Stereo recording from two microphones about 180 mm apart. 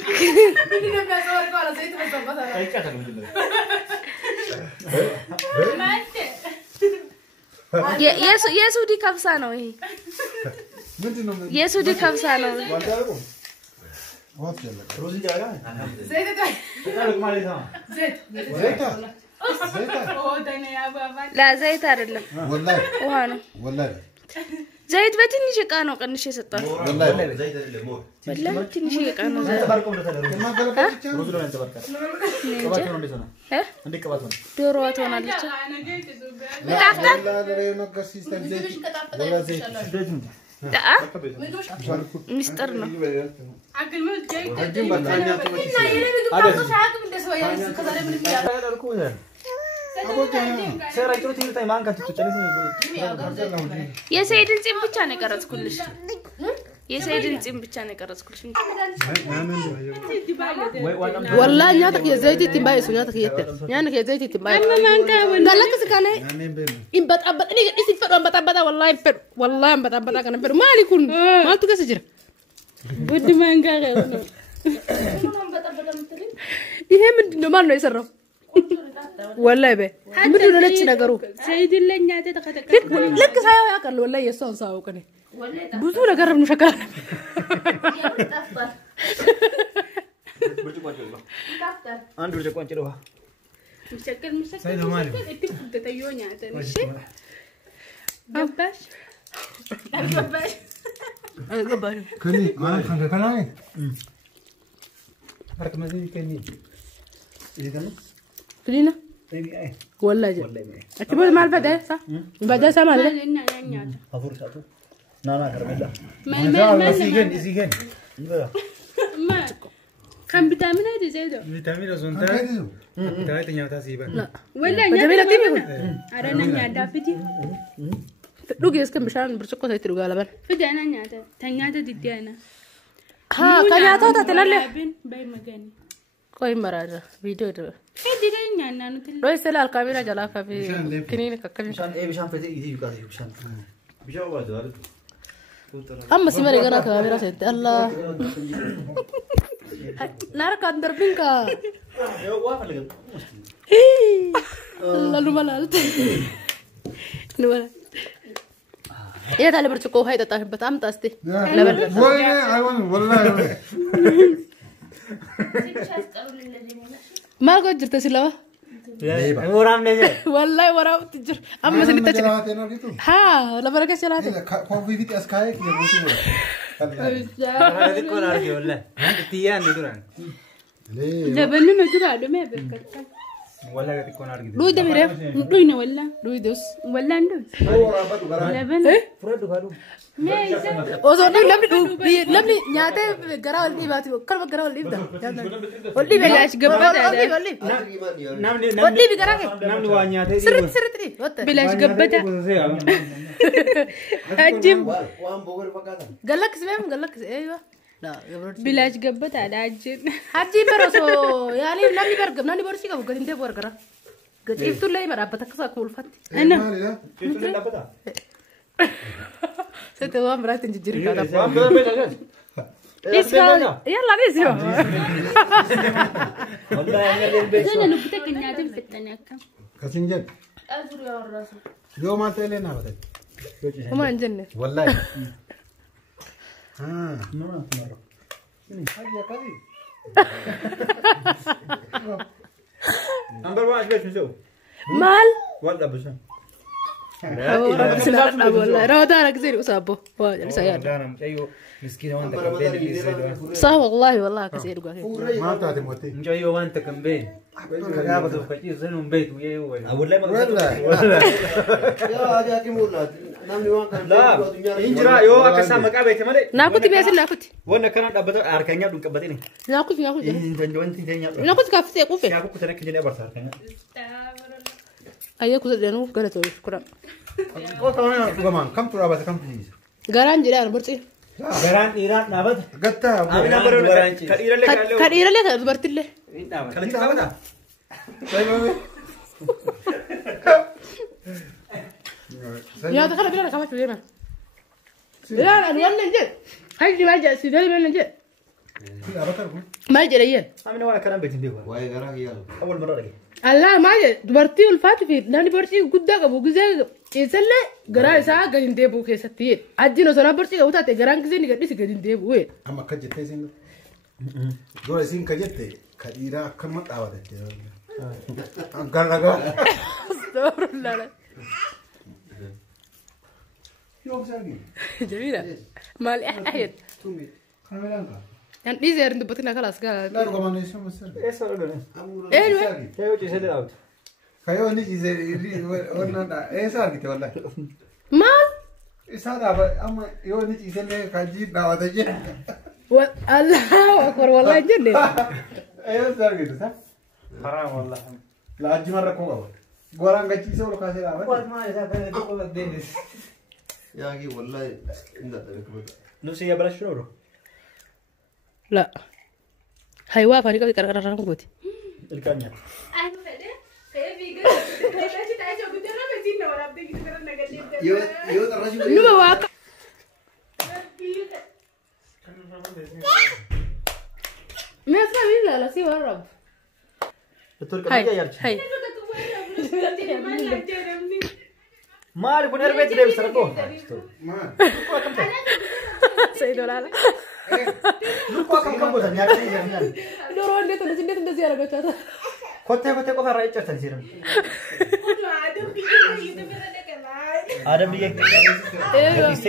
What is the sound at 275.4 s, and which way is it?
Speech, 25° left (ahead or behind).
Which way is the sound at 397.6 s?
50° right (ahead or behind).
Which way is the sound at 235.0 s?
20° left (ahead or behind).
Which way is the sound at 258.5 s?
10° left (ahead or behind).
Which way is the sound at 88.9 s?
20° left (ahead or behind).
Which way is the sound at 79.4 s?
5° left (ahead or behind).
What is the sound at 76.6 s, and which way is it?
Speech, 15° left (ahead or behind).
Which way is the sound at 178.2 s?
30° left (ahead or behind).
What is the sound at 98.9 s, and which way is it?
Dog, centre (ahead or behind).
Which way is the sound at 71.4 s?
30° left (ahead or behind).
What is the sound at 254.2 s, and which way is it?
Speech, 10° right (ahead or behind).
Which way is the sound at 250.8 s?
55° left (ahead or behind).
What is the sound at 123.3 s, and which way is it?
Speech, 65° left (ahead or behind).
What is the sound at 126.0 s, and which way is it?
A woman's voice, 40° left (ahead or behind).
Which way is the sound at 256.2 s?
5° left (ahead or behind).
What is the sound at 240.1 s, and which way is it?
Speech, 15° right (ahead or behind).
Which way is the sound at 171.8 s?
55° left (ahead or behind).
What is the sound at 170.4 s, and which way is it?
Speech, 35° left (ahead or behind).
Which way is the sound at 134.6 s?
40° left (ahead or behind).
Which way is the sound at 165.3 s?
10° left (ahead or behind).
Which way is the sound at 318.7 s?
20° left (ahead or behind).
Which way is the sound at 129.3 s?
5° right (ahead or behind).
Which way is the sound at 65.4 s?
25° left (ahead or behind).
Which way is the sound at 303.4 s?
55° left (ahead or behind).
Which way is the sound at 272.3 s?
60° right (ahead or behind).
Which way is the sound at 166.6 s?
45° left (ahead or behind).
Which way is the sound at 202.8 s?
45° left (ahead or behind).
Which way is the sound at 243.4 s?
80° right.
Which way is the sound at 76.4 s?
5° left (ahead or behind).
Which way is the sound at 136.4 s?
5° right (ahead or behind).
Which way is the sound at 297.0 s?
55° left (ahead or behind).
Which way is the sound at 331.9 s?
70° left (ahead or behind).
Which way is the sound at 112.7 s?
45° right (ahead or behind).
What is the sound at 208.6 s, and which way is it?
Speech, 55° left (ahead or behind).